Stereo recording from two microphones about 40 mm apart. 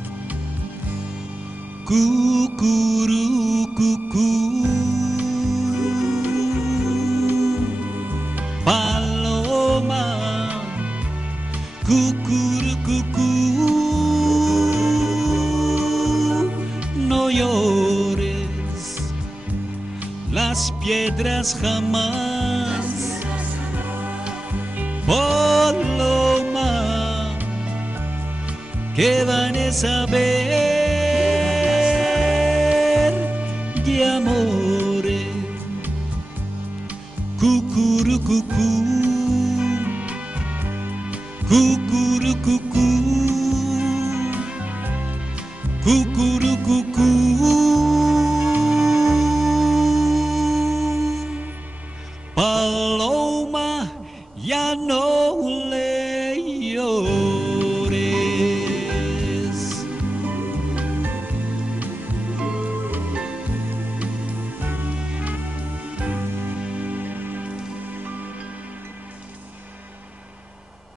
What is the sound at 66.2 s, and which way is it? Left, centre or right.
Music, right.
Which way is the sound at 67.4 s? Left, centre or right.
Right.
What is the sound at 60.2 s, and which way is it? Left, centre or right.
Music, right.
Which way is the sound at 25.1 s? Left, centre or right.
Centre.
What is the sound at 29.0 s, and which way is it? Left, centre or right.
Music, centre.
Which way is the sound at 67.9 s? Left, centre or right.
Right.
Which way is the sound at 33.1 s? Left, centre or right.
Right.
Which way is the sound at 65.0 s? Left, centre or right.
Right.